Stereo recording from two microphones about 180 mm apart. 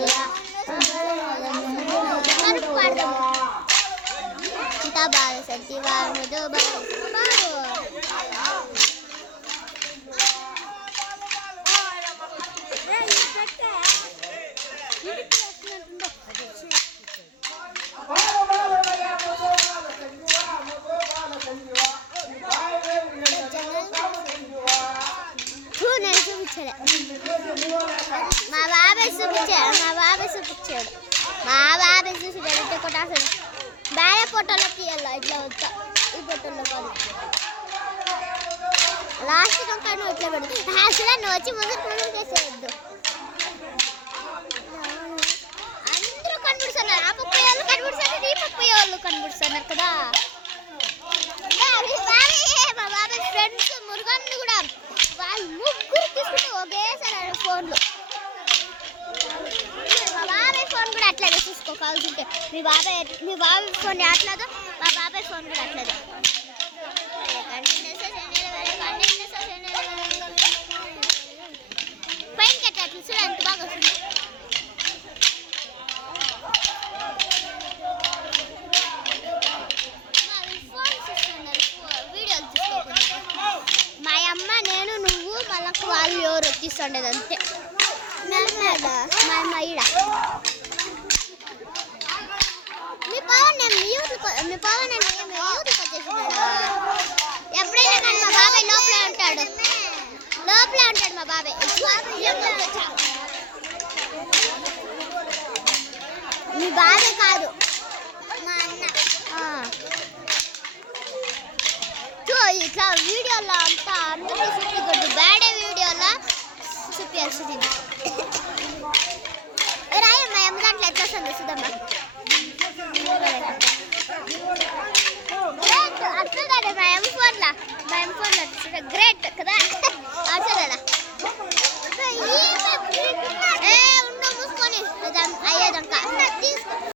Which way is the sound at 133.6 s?
15° right (ahead or behind).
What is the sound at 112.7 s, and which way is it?
A child's voice, 5° left (ahead or behind).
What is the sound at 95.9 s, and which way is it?
A child's voice, 10° left (ahead or behind).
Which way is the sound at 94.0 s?
5° left (ahead or behind).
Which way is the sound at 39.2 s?
10° left (ahead or behind).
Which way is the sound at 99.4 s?
50° left (ahead or behind).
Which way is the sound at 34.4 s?
35° left (ahead or behind).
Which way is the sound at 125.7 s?
Centre (ahead or behind).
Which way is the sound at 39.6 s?
30° left (ahead or behind).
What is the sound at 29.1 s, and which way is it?
A child's voice, 35° left (ahead or behind).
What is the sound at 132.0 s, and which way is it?
Children playing, 15° left (ahead or behind).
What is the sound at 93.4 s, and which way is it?
Children playing, 30° left (ahead or behind).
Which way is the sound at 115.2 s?
5° right (ahead or behind).